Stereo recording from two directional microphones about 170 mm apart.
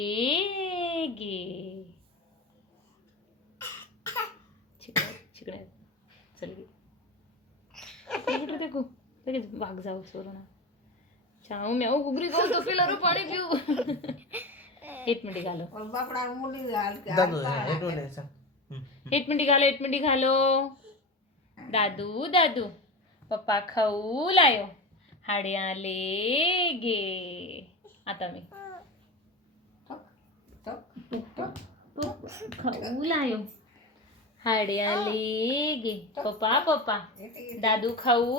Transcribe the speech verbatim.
गे चिकण्या चल गे कुठे देखू लगेच भाग जाऊ सोडून छाऊ म्याऊ घुगरी खाऊ तो पिलर पाणी पिऊ एक मिनिट घालो एक मिनिट घालो एक मिनिट घालो दादू दादू पप्पा खाऊ लायो हाड्या ले गे आता मी खाऊ लायो हाड्या ले गे पप्पा पप्पा दादू खाऊ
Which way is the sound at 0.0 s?
30° left (ahead or behind).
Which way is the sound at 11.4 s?
45° left (ahead or behind).